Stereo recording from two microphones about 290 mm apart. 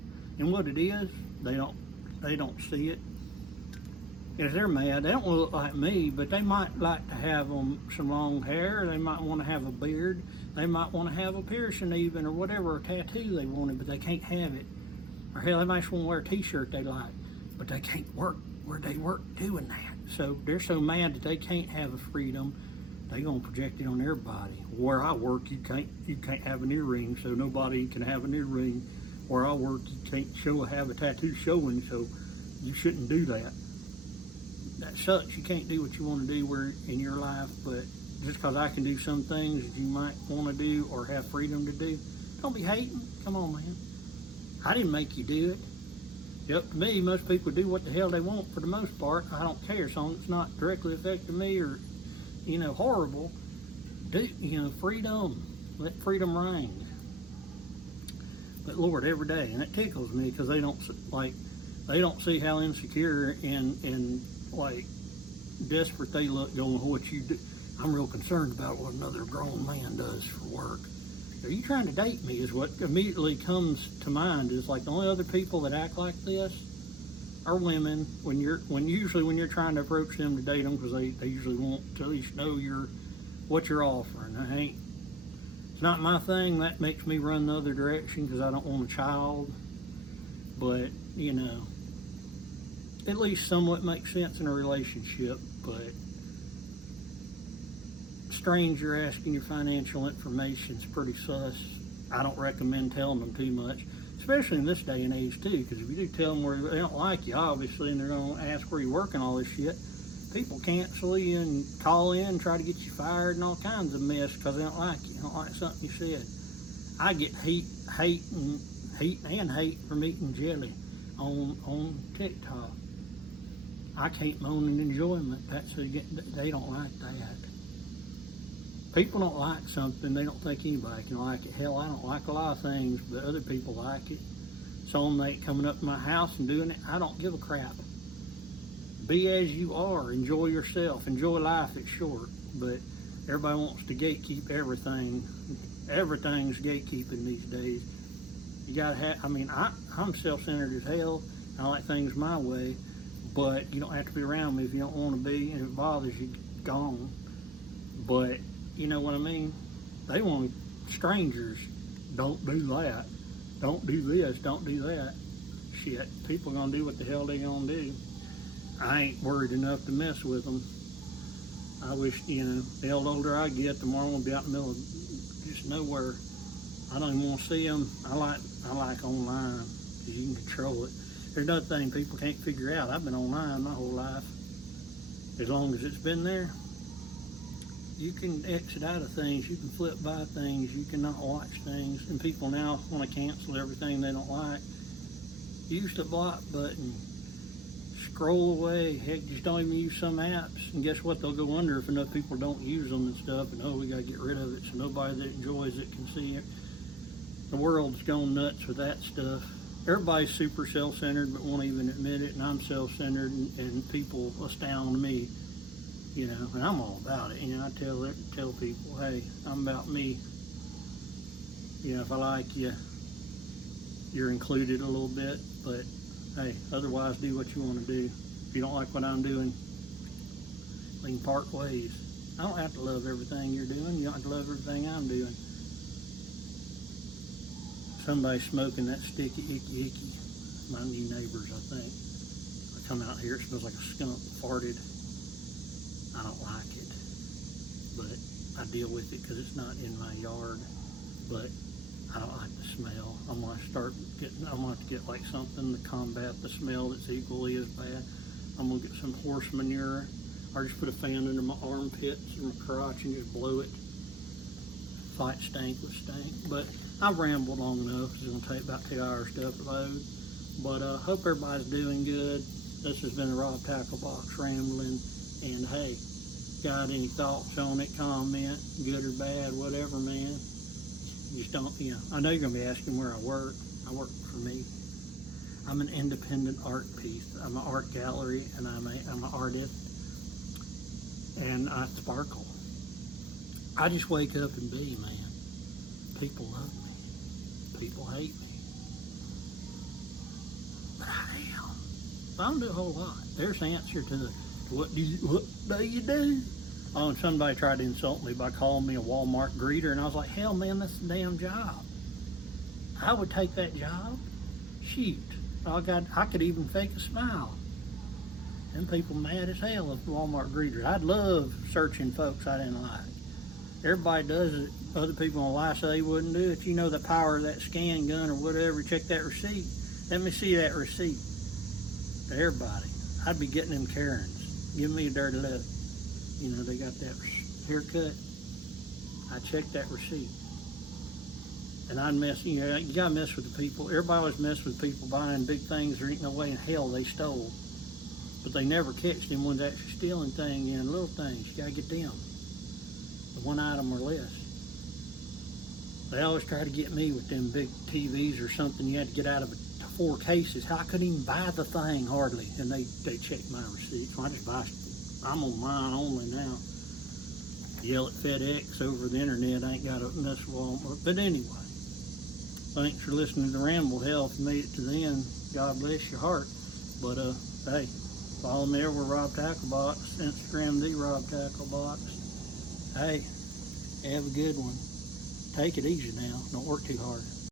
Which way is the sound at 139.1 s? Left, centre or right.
Centre.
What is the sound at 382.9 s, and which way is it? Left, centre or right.
Speech, centre.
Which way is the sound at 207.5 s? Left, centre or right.
Centre.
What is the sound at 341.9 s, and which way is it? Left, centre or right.
Speech, centre.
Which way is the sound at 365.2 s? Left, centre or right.
Centre.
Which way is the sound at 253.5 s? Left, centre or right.
Centre.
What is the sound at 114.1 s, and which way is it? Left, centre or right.
Speech, centre.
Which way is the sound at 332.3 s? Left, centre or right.
Centre.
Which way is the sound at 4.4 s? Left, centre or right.
Centre.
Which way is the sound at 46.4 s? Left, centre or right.
Centre.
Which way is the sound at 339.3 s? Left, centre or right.
Centre.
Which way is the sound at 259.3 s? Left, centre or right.
Centre.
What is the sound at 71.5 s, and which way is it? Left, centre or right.
Speech, centre.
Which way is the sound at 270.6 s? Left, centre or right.
Centre.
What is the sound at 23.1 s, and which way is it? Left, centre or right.
Speech, centre.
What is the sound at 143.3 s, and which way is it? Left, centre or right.
Speech, centre.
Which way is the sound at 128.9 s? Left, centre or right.
Centre.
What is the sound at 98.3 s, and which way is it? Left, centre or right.
Speech, centre.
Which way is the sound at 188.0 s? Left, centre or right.
Centre.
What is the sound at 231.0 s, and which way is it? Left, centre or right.
Speech, centre.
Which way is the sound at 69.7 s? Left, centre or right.
Centre.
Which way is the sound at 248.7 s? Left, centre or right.
Centre.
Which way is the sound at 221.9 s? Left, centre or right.
Centre.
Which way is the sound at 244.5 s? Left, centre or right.
Centre.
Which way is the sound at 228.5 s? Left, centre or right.
Centre.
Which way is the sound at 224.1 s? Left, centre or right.
Centre.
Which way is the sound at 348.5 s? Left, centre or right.
Centre.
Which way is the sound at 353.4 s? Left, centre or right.
Centre.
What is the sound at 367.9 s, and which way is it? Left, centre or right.
Speech, centre.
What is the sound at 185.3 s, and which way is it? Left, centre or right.
Speech, centre.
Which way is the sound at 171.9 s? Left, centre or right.
Centre.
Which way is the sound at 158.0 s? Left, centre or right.
Centre.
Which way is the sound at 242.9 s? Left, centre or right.
Centre.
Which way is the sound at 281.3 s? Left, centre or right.
Centre.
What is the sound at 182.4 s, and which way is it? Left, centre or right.
Speech, centre.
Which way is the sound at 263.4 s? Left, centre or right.
Centre.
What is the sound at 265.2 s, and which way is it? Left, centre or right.
Speech, centre.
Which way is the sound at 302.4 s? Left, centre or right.
Centre.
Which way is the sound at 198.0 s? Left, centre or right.
Centre.